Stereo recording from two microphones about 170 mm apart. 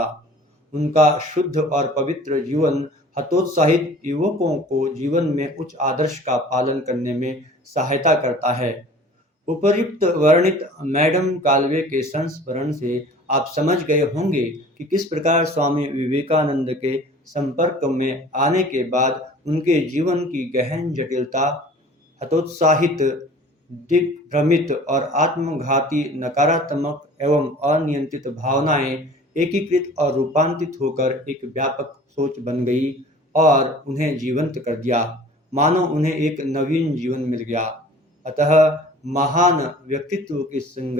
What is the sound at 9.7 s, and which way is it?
Speech, 45° right (ahead or behind).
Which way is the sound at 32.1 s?
40° right (ahead or behind).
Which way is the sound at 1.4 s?
50° right (ahead or behind).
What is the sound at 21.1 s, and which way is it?
Speech, 45° right (ahead or behind).